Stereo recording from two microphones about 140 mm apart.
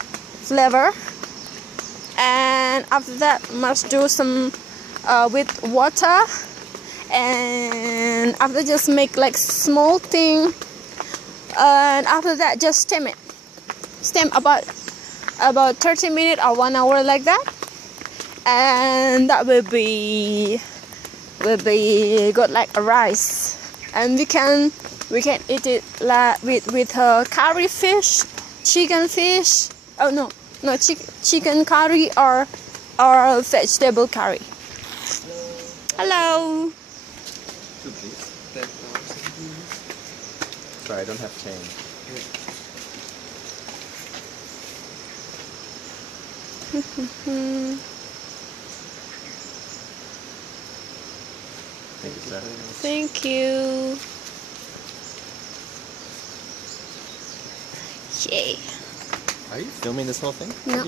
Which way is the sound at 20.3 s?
25° left (ahead or behind).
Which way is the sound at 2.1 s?
10° left (ahead or behind).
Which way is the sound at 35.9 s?
Centre (ahead or behind).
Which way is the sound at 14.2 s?
40° left (ahead or behind).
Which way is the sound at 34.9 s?
20° left (ahead or behind).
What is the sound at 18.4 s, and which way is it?
Speech, 25° left (ahead or behind).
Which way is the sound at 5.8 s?
25° left (ahead or behind).